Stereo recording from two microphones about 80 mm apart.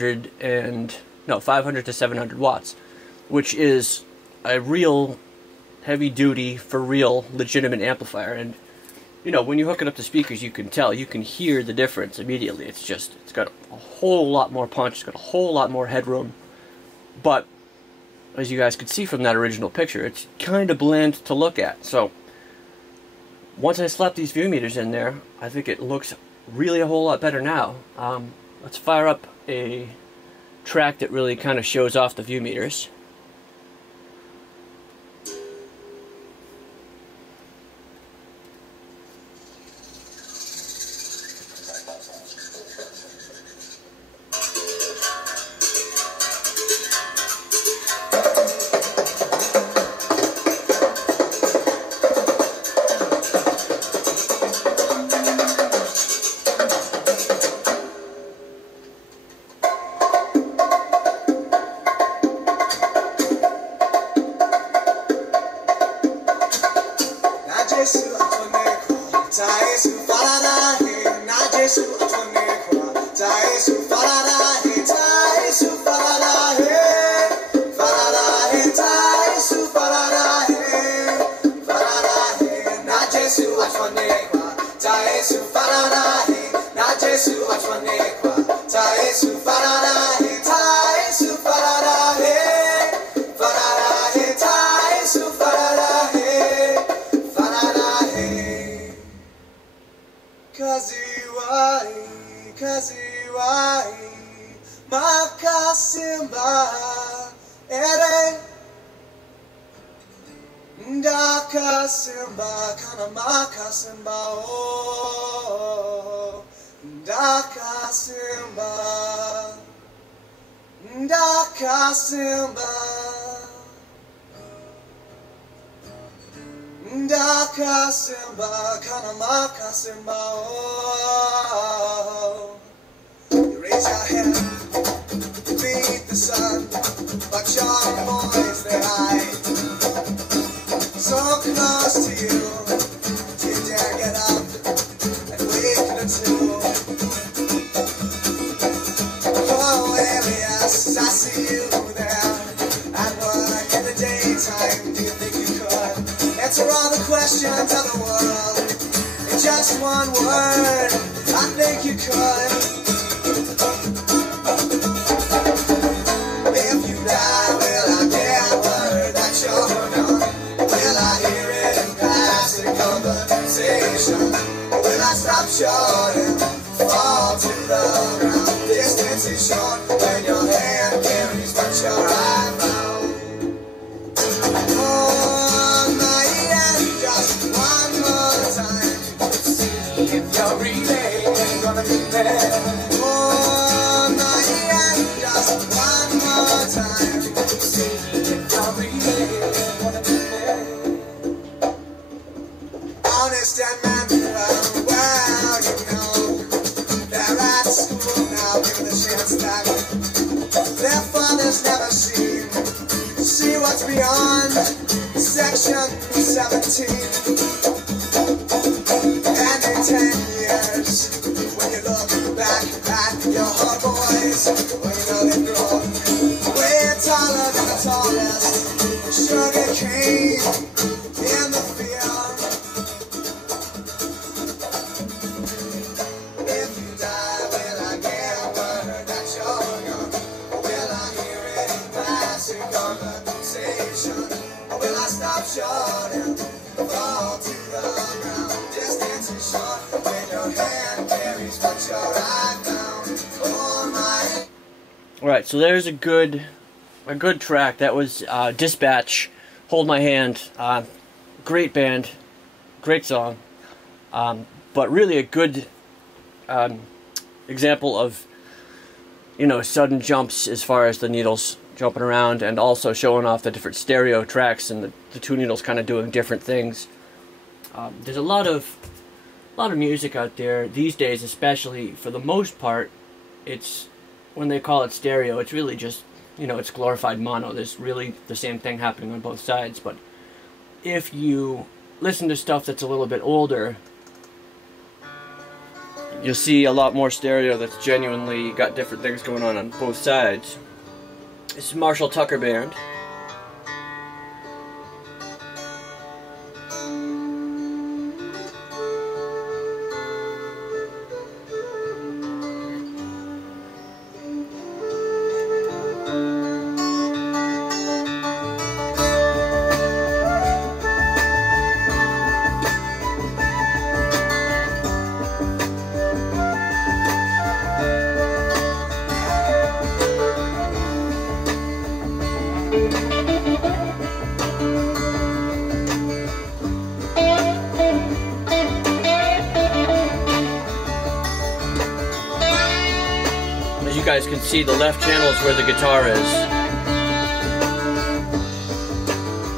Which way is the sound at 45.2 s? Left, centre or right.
Centre.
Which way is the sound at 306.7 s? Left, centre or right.
Centre.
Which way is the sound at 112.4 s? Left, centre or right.
Centre.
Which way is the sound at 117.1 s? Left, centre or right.
Centre.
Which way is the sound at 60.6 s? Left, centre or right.
Centre.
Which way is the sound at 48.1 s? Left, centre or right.
Centre.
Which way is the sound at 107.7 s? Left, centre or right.
Centre.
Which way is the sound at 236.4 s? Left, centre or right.
Centre.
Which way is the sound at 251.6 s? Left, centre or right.
Centre.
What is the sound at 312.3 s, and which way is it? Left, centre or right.
Music, centre.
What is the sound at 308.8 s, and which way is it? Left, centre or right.
Music, centre.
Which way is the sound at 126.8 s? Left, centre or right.
Centre.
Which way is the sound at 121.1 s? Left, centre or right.
Centre.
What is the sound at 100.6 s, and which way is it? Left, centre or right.
Music, centre.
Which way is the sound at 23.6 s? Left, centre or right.
Centre.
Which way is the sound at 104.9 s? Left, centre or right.
Centre.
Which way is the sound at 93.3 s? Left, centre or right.
Centre.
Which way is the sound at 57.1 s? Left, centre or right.
Centre.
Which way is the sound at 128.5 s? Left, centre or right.
Centre.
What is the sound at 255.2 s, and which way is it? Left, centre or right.
Speech, centre.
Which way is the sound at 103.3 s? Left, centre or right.
Centre.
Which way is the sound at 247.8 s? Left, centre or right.
Centre.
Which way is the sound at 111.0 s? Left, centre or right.
Centre.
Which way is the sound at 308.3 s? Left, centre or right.
Centre.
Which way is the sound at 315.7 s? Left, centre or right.
Centre.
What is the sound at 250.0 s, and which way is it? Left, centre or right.
Music, centre.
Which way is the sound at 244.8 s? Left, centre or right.
Centre.